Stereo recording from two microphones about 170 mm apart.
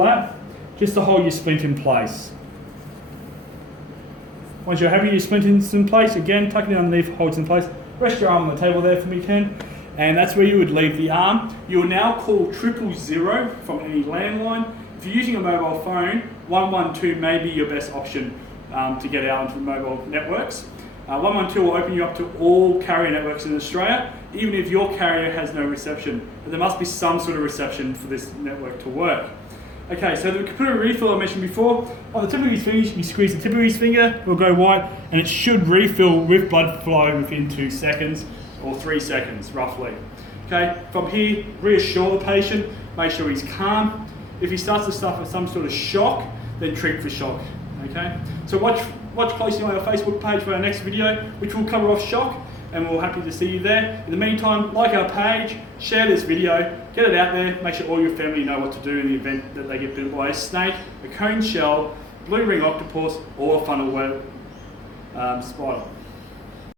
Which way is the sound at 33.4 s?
65° right (ahead or behind).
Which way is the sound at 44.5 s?
20° right (ahead or behind).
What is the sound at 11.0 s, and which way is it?
A man's voice, 30° right (ahead or behind).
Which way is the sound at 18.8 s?
15° right (ahead or behind).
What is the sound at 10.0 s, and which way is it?
Speech, 55° right (ahead or behind).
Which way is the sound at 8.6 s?
55° right (ahead or behind).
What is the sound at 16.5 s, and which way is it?
A man's voice, 15° right (ahead or behind).